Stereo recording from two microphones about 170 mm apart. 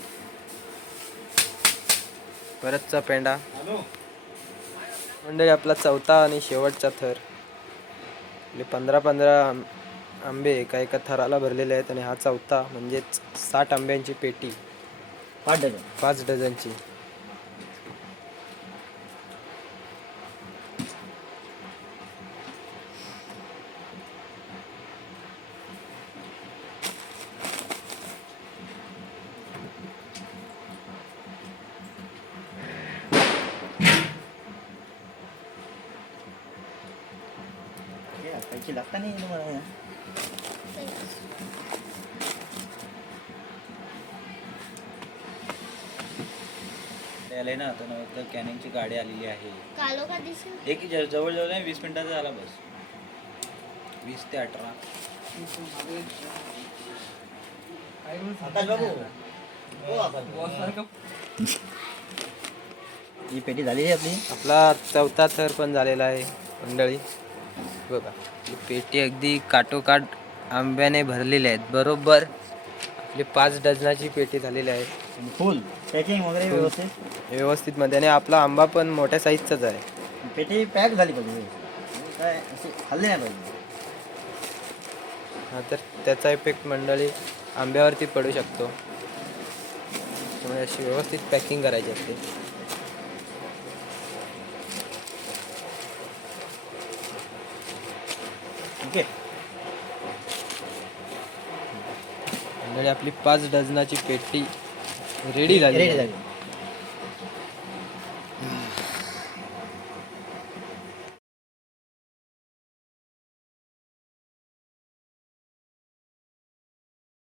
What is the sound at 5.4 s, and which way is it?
Speech, 15° left (ahead or behind).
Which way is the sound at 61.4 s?
50° right (ahead or behind).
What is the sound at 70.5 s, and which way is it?
A man's voice, 10° right (ahead or behind).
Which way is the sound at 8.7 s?
10° left (ahead or behind).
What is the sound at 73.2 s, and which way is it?
Speech, 10° left (ahead or behind).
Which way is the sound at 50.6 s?
75° right (ahead or behind).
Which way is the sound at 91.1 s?
20° left (ahead or behind).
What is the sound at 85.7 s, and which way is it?
Speech, 10° left (ahead or behind).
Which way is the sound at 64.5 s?
15° left (ahead or behind).